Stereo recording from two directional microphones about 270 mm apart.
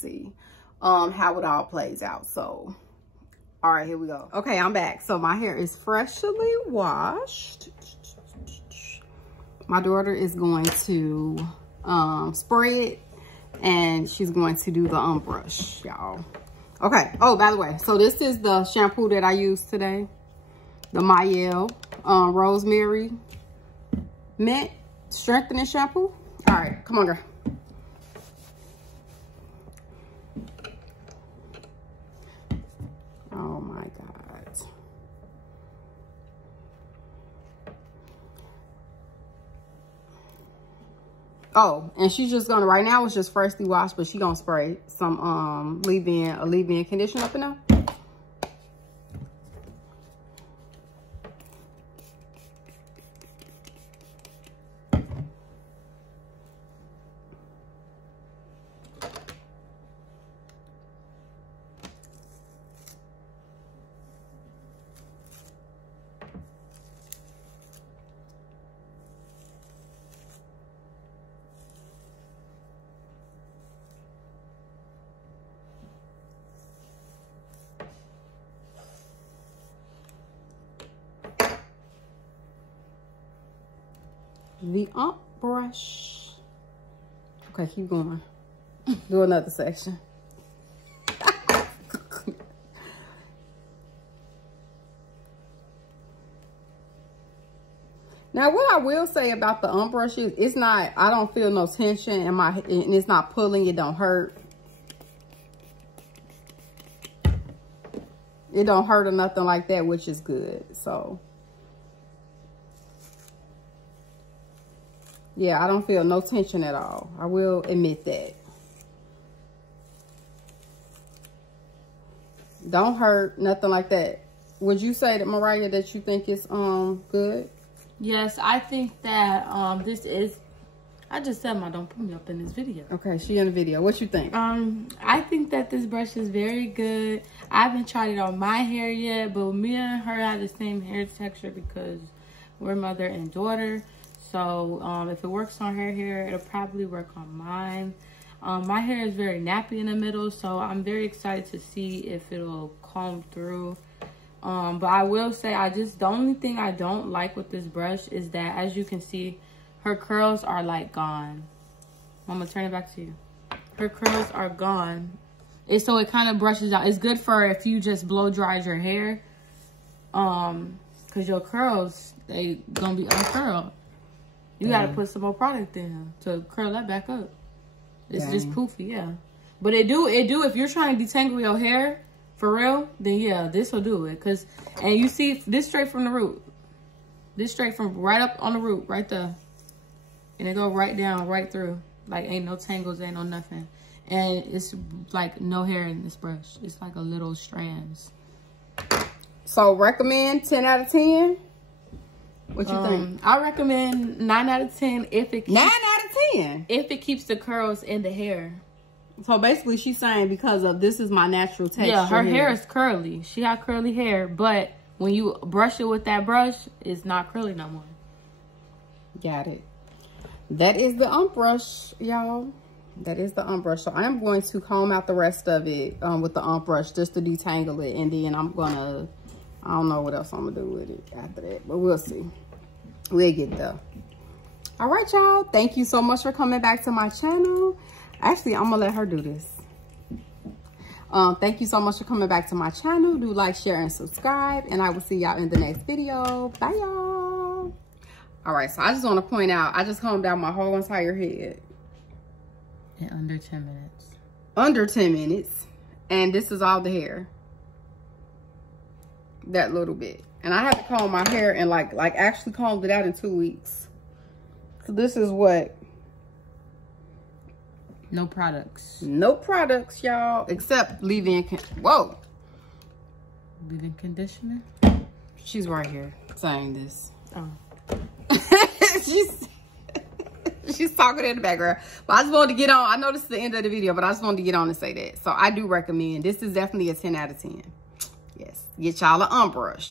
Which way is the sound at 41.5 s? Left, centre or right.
Centre.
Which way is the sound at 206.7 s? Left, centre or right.
Centre.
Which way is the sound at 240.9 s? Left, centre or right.
Centre.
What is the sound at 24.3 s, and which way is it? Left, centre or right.
Speech, centre.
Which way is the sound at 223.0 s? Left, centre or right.
Centre.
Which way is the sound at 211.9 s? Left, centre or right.
Centre.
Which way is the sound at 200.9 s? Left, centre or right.
Centre.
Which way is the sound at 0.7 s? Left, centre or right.
Centre.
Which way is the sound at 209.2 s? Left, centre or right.
Left.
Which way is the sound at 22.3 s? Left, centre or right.
Centre.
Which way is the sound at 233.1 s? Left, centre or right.
Centre.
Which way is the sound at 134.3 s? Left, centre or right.
Centre.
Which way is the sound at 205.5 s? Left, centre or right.
Left.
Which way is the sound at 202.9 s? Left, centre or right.
Centre.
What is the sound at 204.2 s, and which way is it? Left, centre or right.
A woman's voice, centre.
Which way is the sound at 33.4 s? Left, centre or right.
Centre.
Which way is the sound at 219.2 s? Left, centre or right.
Left.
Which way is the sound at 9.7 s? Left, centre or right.
Centre.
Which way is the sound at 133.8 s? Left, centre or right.
Left.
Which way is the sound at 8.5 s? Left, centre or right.
Centre.